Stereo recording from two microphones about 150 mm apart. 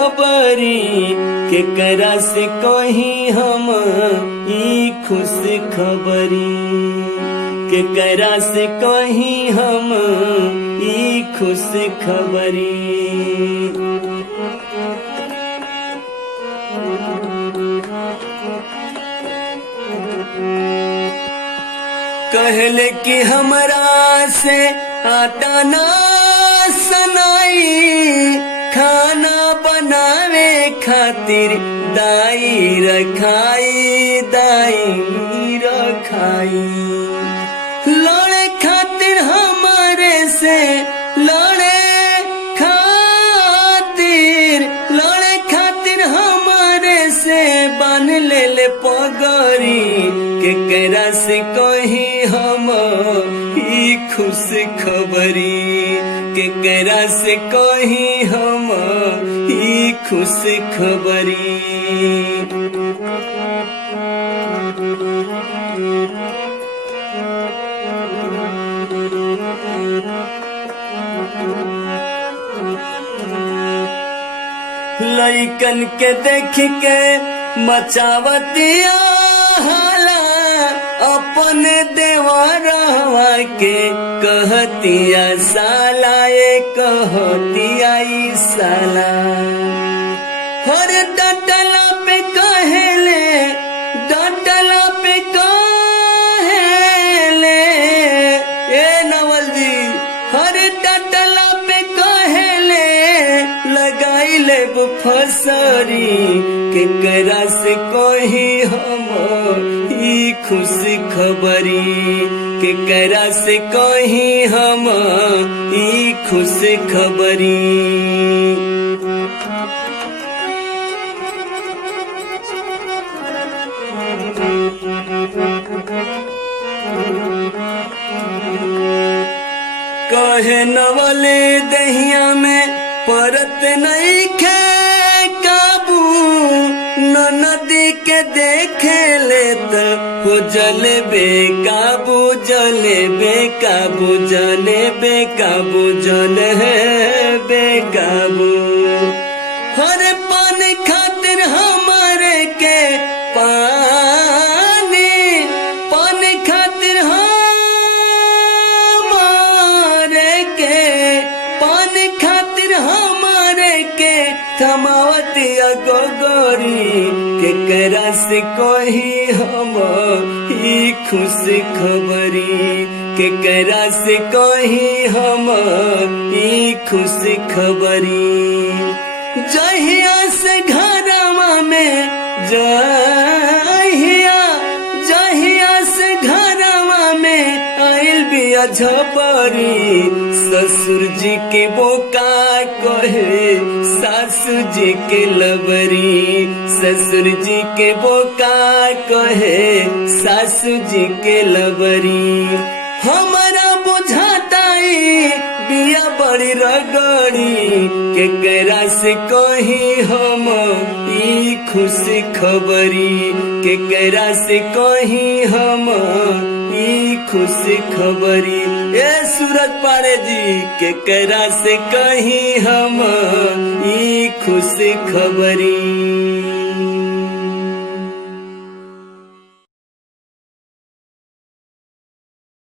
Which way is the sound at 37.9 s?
90° left.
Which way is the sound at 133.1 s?
90° left.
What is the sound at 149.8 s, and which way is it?
Music, 90° left.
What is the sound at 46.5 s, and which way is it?
Music, 90° left.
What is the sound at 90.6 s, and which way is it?
Music, 80° left.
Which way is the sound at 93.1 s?
80° left.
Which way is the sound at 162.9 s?
80° left.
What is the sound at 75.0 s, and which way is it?
Music, 60° left (ahead or behind).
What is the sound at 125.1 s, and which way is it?
Accordion, 50° left (ahead or behind).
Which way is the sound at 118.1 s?
20° left (ahead or behind).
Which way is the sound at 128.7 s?
25° left (ahead or behind).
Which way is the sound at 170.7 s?
85° left.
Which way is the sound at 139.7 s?
90° left.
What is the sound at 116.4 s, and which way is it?
Mantra, 90° left.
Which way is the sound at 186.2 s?
85° left.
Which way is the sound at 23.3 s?
80° left.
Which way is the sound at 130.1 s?
90° left.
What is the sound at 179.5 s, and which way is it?
Music, 80° left.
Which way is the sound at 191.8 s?
80° left.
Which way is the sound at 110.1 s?
90° left.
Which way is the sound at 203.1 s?
65° left (ahead or behind).